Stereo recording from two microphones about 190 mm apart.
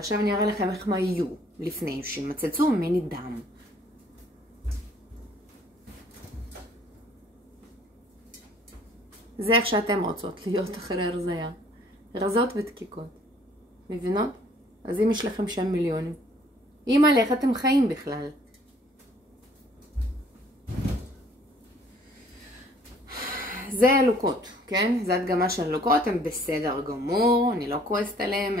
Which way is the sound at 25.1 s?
55° right (ahead or behind).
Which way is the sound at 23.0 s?
50° right (ahead or behind).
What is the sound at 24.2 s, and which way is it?
Speech, 20° right (ahead or behind).